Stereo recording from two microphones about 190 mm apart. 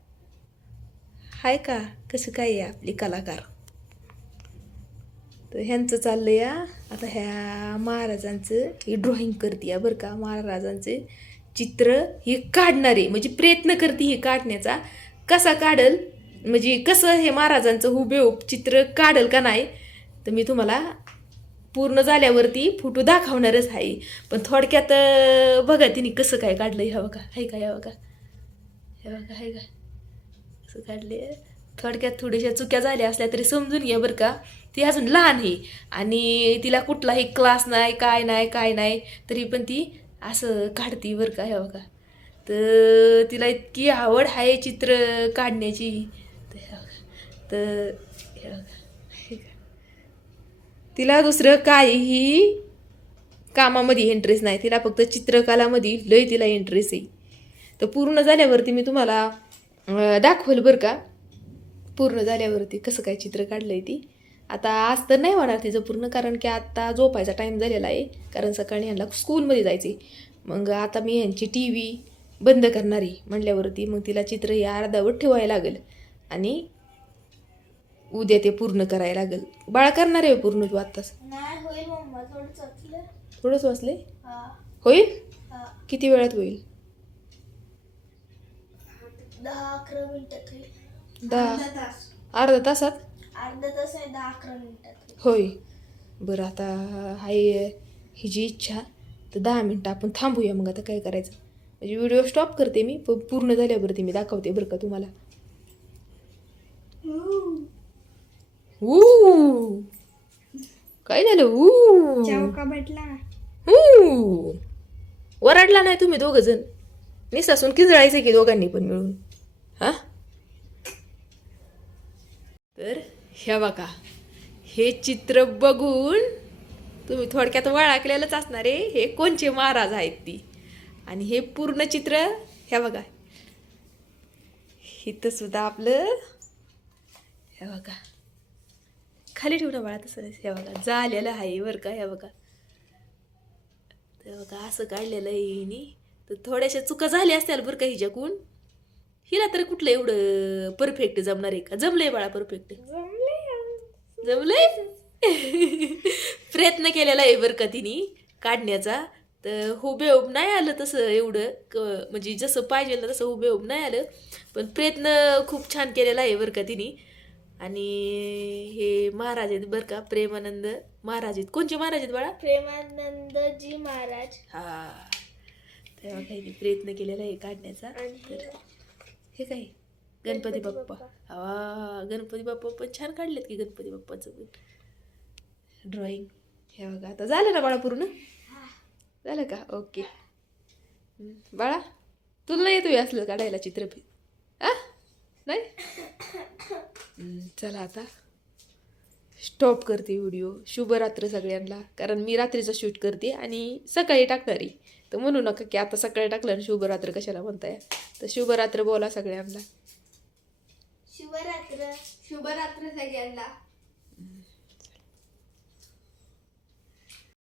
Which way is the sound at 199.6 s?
5° left (ahead or behind).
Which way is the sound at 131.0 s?
Centre (ahead or behind).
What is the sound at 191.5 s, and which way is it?
Speech, 5° left (ahead or behind).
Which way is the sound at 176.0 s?
5° left (ahead or behind).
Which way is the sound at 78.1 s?
5° left (ahead or behind).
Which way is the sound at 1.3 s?
5° left (ahead or behind).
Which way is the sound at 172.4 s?
30° right (ahead or behind).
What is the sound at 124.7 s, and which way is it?
A woman's voice, centre (ahead or behind).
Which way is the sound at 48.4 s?
15° left (ahead or behind).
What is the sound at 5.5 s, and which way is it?
A woman's voice, 10° left (ahead or behind).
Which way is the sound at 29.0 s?
5° left (ahead or behind).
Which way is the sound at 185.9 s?
5° left (ahead or behind).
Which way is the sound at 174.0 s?
35° right (ahead or behind).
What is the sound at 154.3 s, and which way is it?
A woman's voice, 5° right (ahead or behind).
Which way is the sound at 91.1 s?
5° left (ahead or behind).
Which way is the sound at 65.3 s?
Centre (ahead or behind).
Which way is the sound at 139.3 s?
5° left (ahead or behind).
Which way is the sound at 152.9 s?
35° right (ahead or behind).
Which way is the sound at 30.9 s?
5° left (ahead or behind).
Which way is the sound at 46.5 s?
15° left (ahead or behind).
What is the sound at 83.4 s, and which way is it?
A woman's voice, 5° left (ahead or behind).